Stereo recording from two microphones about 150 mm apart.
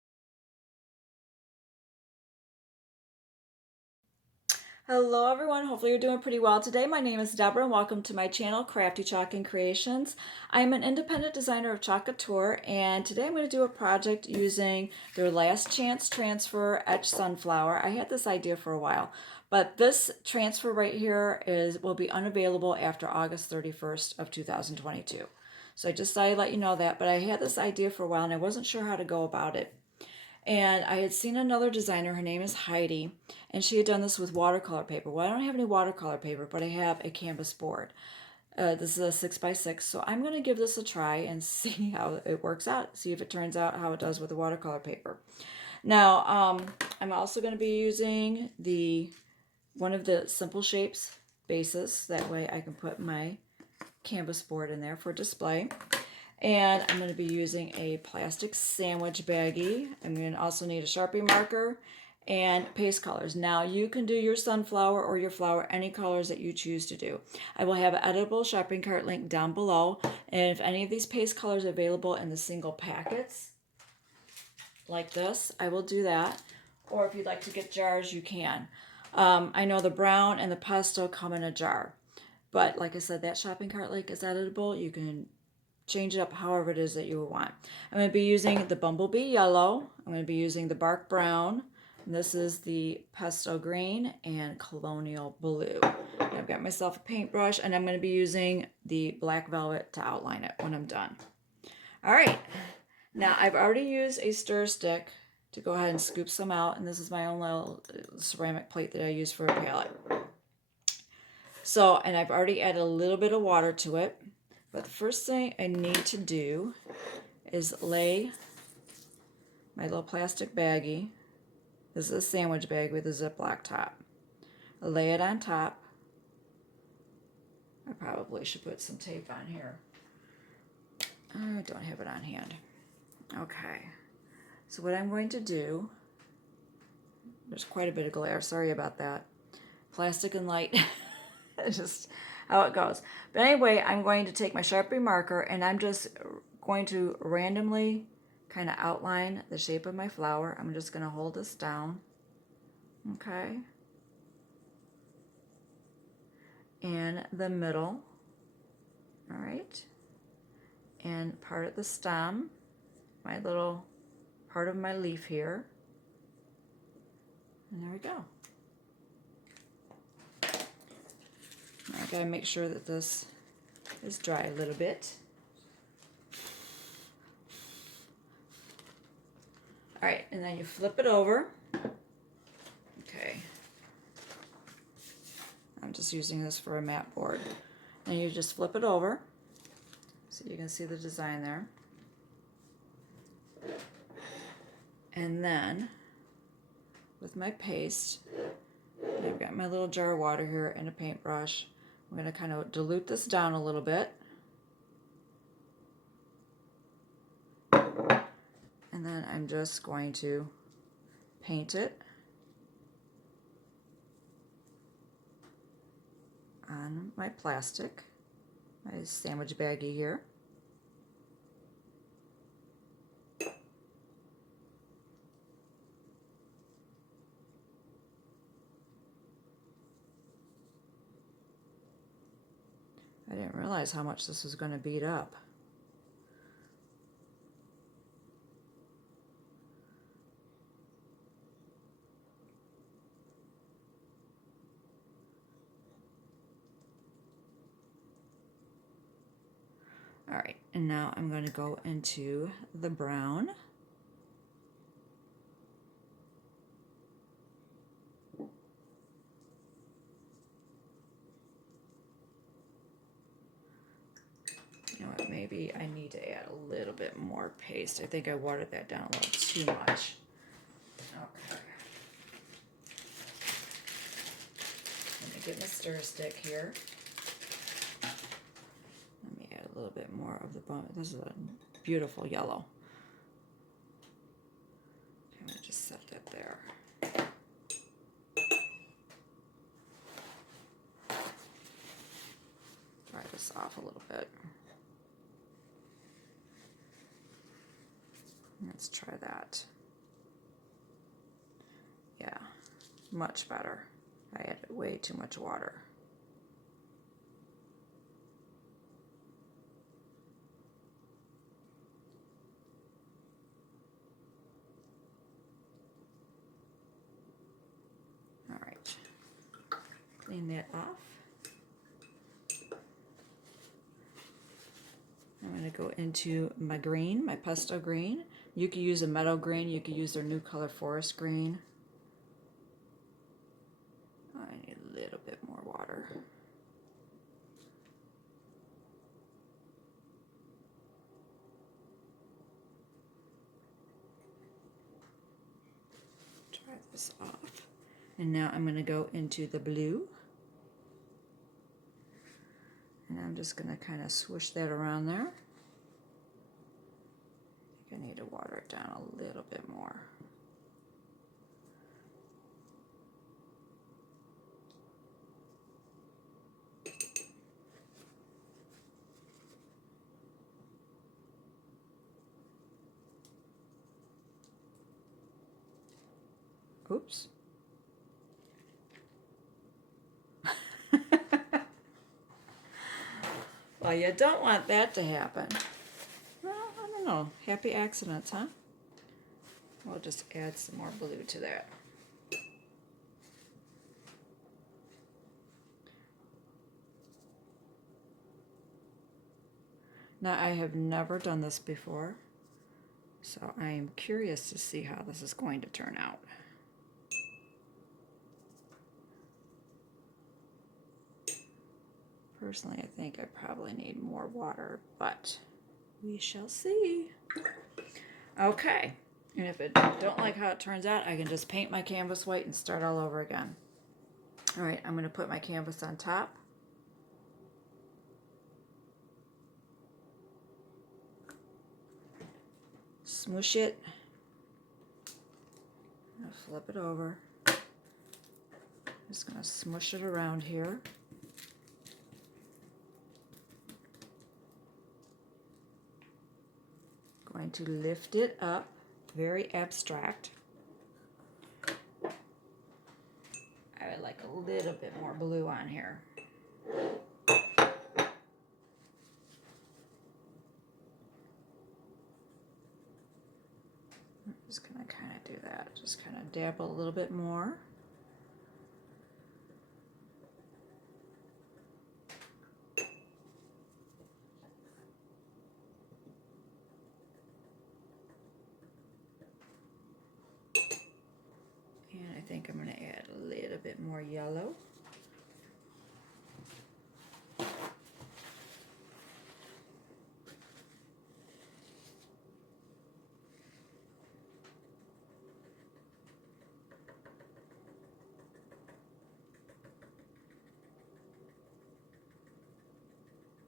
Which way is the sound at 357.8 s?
30° right (ahead or behind).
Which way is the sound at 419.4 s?
60° right (ahead or behind).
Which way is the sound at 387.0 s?
35° right (ahead or behind).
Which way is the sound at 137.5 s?
40° right (ahead or behind).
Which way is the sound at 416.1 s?
45° right (ahead or behind).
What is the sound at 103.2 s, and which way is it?
Speech, 60° right (ahead or behind).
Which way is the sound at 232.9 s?
30° right (ahead or behind).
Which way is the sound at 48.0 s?
35° right (ahead or behind).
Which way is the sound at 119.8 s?
35° right (ahead or behind).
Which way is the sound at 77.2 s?
55° right (ahead or behind).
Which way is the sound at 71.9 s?
35° right (ahead or behind).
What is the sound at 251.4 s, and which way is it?
Speech, 45° right (ahead or behind).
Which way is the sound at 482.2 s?
60° right (ahead or behind).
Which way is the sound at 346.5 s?
50° right (ahead or behind).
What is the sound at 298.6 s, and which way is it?
Speech, 25° right (ahead or behind).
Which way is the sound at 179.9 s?
65° right (ahead or behind).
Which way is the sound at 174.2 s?
35° right (ahead or behind).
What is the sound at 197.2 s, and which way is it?
Speech, 30° right (ahead or behind).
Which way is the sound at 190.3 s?
25° right (ahead or behind).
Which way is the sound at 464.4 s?
25° right (ahead or behind).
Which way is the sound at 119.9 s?
35° right (ahead or behind).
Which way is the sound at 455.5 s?
90° right.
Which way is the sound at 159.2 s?
15° right (ahead or behind).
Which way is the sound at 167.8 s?
35° right (ahead or behind).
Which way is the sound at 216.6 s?
25° right (ahead or behind).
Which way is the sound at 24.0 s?
30° right (ahead or behind).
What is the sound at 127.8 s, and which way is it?
Speech, 40° right (ahead or behind).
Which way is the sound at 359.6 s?
30° right (ahead or behind).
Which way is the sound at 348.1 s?
55° right (ahead or behind).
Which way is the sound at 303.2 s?
25° right (ahead or behind).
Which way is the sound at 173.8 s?
20° right (ahead or behind).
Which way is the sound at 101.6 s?
45° right (ahead or behind).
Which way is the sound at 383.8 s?
80° right.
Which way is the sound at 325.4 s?
55° right (ahead or behind).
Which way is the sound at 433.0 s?
35° right (ahead or behind).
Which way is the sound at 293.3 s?
30° right (ahead or behind).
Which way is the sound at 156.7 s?
20° right (ahead or behind).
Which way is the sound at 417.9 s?
75° right (ahead or behind).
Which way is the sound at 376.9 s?
35° right (ahead or behind).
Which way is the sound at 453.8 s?
80° right.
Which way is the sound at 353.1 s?
20° right (ahead or behind).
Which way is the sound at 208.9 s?
25° right (ahead or behind).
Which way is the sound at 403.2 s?
65° right (ahead or behind).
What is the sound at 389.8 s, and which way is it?
Speech, 55° right (ahead or behind).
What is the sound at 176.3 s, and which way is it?
Ratchet, 40° right (ahead or behind).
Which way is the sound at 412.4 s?
45° right (ahead or behind).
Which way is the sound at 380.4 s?
35° right (ahead or behind).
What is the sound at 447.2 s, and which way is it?
Speech, 20° right (ahead or behind).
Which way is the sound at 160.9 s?
20° right (ahead or behind).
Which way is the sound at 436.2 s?
30° right (ahead or behind).